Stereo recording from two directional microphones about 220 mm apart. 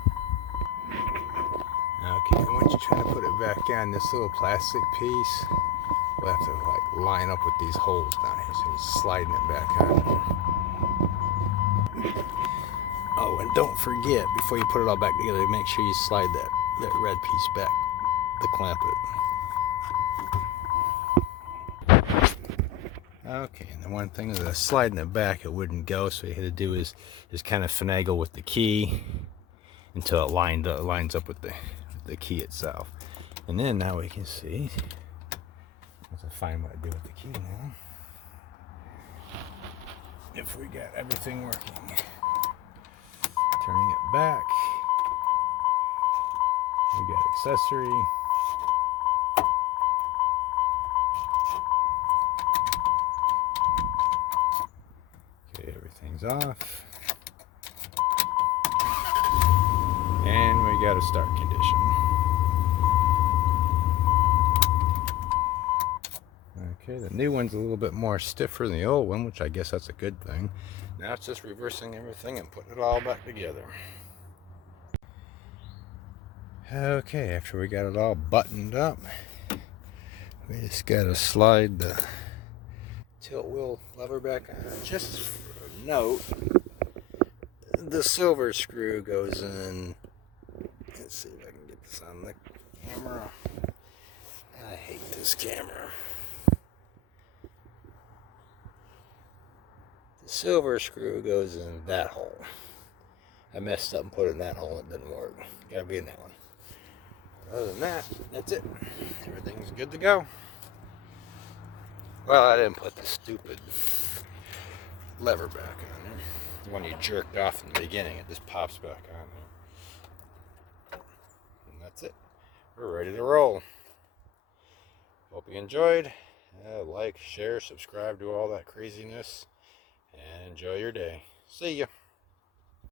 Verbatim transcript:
Okay, once you try to put it back on, this little plastic piece will have to like line up with these holes down here, so you're sliding it back on. Oh, and don't forget, before you put it all back together, make sure you slide that, that red piece back to clamp it. Okay, and the one thing with the sliding it back, it wouldn't go, so what you had to do is, is kind of finagle with the key until it lined up, lines up with the, with the key itself. And then now we can see, let's find what I do with the key now. If we got everything working. Turning it back. We got accessory. Okay, everything's off. And we got a start condition. Okay, the new one's a little bit more stiffer than the old one, which I guess that's a good thing. Now it's just reversing everything and putting it all back together. Okay, after we got it all buttoned up, we just got to slide the tilt wheel lever back on. Just for a note, the silver screw goes in. Let's see if I can get this on the camera. I hate this camera. Silver screw goes in that hole. I messed up and put it in that hole and it didn't work. Gotta be in that one. Other than that, that's it. Everything's good to go. Well, I didn't put the stupid lever back on there. The one you jerked off in the beginning, it just pops back on there. And that's it. We're ready to roll. Hope you enjoyed. Uh, like, share, subscribe, do all that craziness. And enjoy your day. See ya.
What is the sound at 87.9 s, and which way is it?
Speech, 5° left (ahead or behind).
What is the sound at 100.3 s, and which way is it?
Speech, 5° right (ahead or behind).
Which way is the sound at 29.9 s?
20° right (ahead or behind).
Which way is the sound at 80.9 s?
35° left (ahead or behind).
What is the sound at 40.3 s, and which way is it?
Speech, 55° right (ahead or behind).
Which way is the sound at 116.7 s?
20° left (ahead or behind).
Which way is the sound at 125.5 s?
5° right (ahead or behind).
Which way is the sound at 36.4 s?
55° right (ahead or behind).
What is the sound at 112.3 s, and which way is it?
Speech, 35° left (ahead or behind).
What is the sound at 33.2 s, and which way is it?
Speech, 25° right (ahead or behind).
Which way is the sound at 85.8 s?
20° left (ahead or behind).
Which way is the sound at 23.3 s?
15° right (ahead or behind).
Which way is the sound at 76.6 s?
Centre (ahead or behind).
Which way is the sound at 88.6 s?
5° left (ahead or behind).